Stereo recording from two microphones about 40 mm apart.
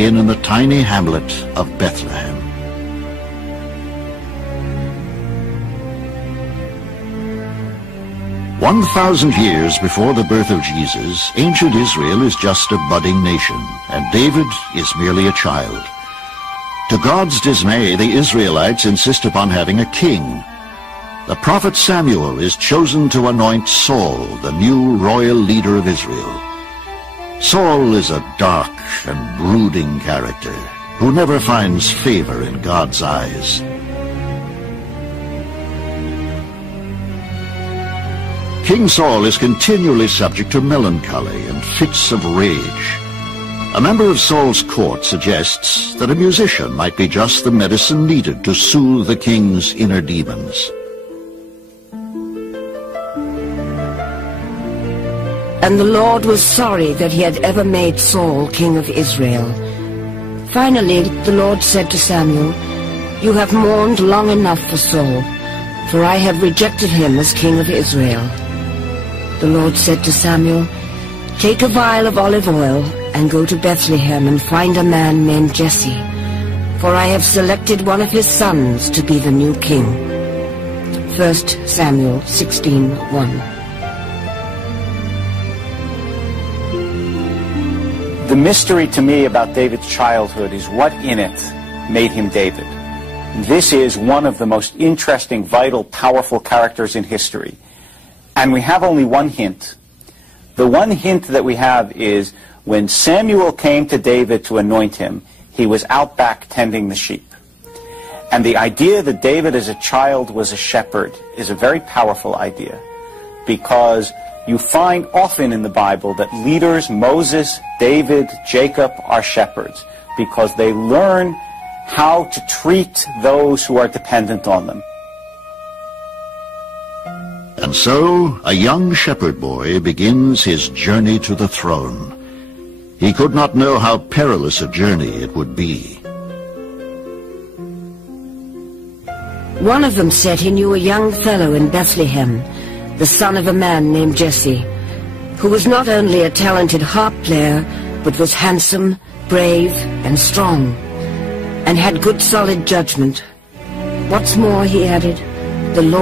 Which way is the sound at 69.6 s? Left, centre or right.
Right.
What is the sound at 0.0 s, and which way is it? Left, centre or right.
Speech, right.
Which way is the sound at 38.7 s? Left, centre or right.
Right.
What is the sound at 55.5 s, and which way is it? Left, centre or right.
Music, right.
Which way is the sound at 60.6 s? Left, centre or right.
Right.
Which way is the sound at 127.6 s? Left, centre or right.
Right.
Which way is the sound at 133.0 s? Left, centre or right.
Right.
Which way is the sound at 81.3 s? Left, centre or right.
Right.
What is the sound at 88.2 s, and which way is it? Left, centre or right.
Speech, right.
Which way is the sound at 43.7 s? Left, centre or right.
Right.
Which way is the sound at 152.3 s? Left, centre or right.
Right.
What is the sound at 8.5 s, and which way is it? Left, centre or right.
Speech, right.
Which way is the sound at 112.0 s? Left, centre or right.
Right.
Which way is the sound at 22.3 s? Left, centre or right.
Right.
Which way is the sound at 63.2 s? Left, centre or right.
Right.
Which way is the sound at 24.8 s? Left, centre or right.
Right.